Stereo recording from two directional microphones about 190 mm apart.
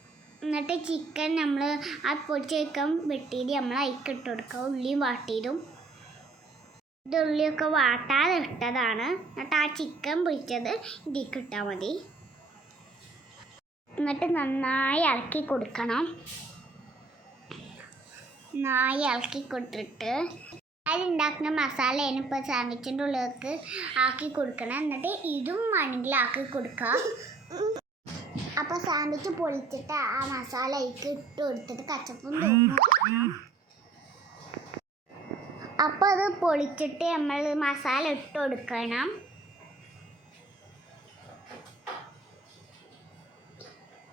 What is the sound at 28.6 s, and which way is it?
A child's voice, 20° right (ahead or behind).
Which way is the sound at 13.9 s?
5° left (ahead or behind).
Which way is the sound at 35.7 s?
20° right (ahead or behind).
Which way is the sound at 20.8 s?
5° right (ahead or behind).